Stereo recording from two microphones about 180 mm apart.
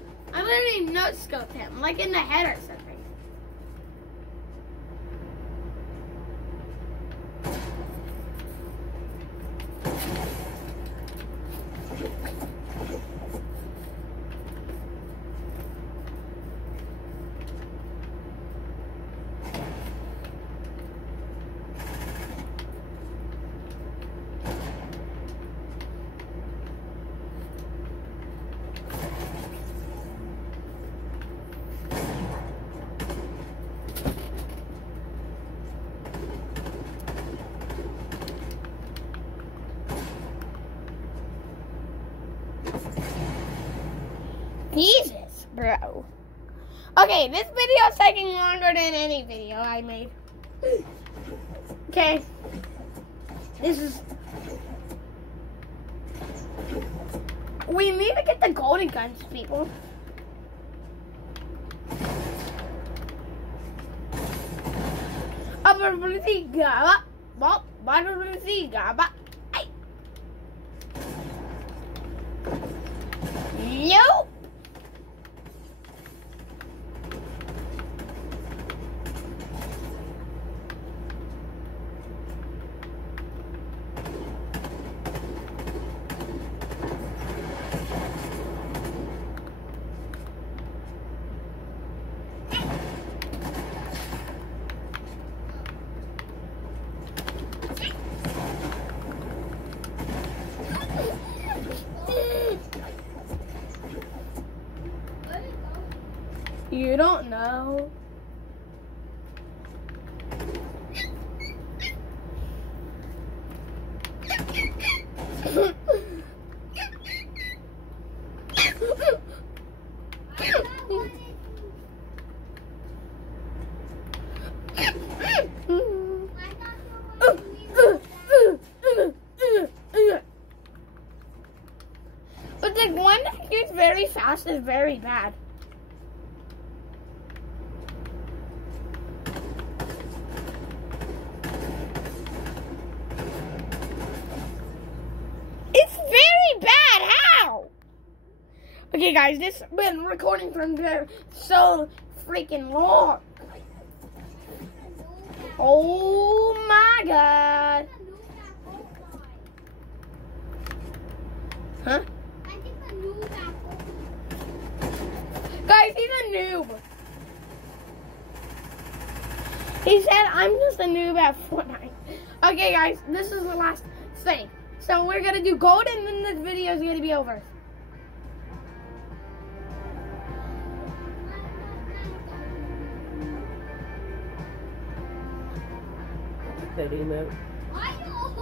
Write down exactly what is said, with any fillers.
I literally no-scoped him, like in the head or something. Jesus, bro. Okay, this video is taking longer than any video I made. Okay. This is... We need to get the golden guns, people. Nope. You don't know. But the one that gets very fast is very bad. Okay, guys, this has been recording from there so freaking long. Oh my god. Huh? Guys, he's a noob. He said I'm just a noob at Fortnite. Okay, guys, this is the last thing. So we're gonna do gold, and then this video is gonna be over. That email.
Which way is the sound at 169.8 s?
45° left (ahead or behind).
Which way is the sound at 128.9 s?
85° left.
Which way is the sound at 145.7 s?
45° left (ahead or behind).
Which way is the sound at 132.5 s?
50° left (ahead or behind).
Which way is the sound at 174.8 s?
55° left (ahead or behind).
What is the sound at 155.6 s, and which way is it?
A child's voice, 50° left (ahead or behind).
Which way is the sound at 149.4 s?
50° left (ahead or behind).